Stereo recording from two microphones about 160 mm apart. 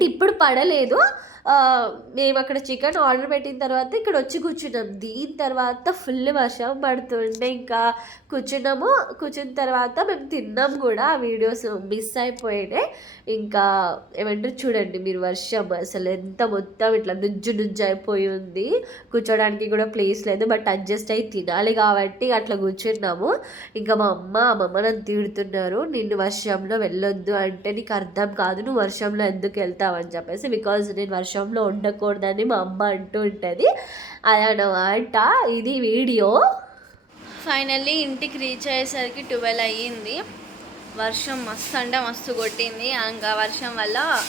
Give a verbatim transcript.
ఇప్పుడు పడలేదు. మేము అక్కడ చికెన్ ఆర్డర్ పెట్టిన తర్వాత ఇక్కడ వచ్చి కూర్చున్నాం. దీని తర్వాత ఫుల్ వర్షం పడుతుండే ఇంకా కూర్చున్నాము. కూర్చున్న తర్వాత మేము తిన్నాం కూడా. ఆ వీడియోస్ మిస్ అయిపోయినాయి. ఇంకా ఏమంటారు చూడండి మీరు, వర్షం అసలు ఎంత మొత్తం ఇట్లా నుజ్జు నుజ్జు అయిపోయి ఉంది. కూర్చోడానికి కూడా ప్లేస్ లేదు. బట్ అడ్జస్ట్ అయ్యి తినాలి కాబట్టి అట్లా కూర్చున్నాము. ఇంకా మా అమ్మ అమ్మమ్మ నన్ను తిడుతున్నారు, నిన్ను వర్షంలో వెళ్ళొద్దు అంటే నీకు అర్థం కాదు, నువ్వు వర్షంలో ఎందుకు వెళ్తావని చెప్పేసి. బికాజ్ నేను వర్షంలో ఉండకూడదని మా అమ్మ అంటూ ఉంటుంది. అదనమాట ఇది వీడియో. ఫైనల్లీ ఇంటికి రీచ్ అయ్యేసరికి ట్వెల్వ్ అయ్యింది. వర్షం మస్తు అంటే మస్తు కొట్టింది. ఇంకా వర్షం వల్ల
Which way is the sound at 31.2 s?
30° right (ahead or behind).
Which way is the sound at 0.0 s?
25° right (ahead or behind).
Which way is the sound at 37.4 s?
Centre (ahead or behind).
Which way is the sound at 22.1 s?
20° right (ahead or behind).